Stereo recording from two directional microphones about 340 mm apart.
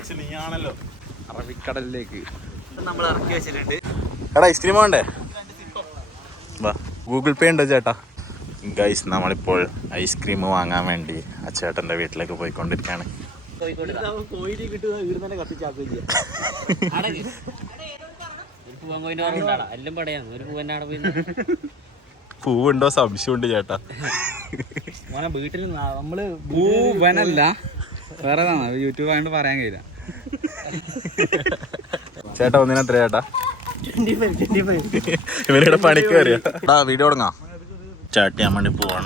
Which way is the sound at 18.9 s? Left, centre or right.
Right.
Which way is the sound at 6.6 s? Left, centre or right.
Centre.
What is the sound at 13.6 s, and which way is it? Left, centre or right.
Speech, right.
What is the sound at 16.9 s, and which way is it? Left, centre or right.
Speech, right.